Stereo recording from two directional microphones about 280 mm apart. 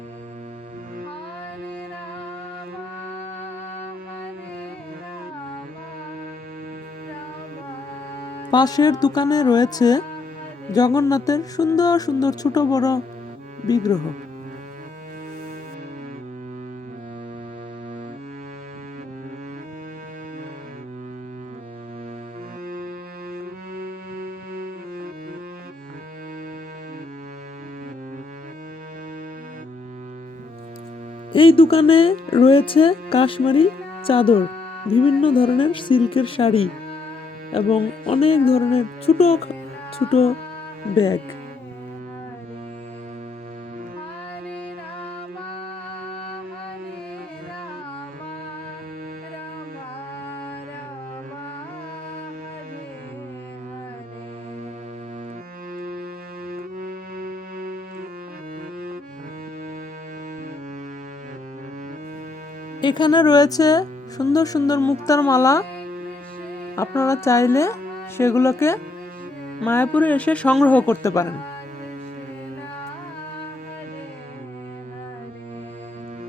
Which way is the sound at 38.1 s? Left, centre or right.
Centre.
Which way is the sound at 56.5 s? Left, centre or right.
Right.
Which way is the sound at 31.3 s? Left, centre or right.
Centre.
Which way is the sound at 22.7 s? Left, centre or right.
Right.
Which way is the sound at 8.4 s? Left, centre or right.
Centre.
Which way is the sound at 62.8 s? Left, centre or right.
Centre.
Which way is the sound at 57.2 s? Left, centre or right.
Right.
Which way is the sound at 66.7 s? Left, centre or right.
Centre.